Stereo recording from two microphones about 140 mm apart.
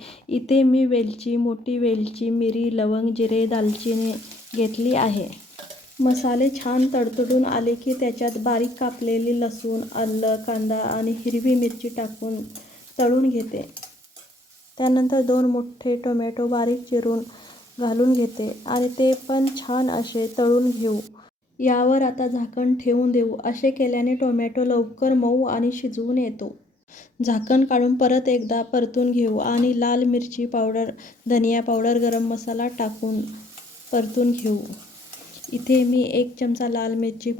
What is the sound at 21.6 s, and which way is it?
A woman's voice, 65° left (ahead or behind).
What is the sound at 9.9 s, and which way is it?
Stir, 55° left (ahead or behind).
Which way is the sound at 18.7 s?
35° left (ahead or behind).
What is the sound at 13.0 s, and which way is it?
Stir, 90° left.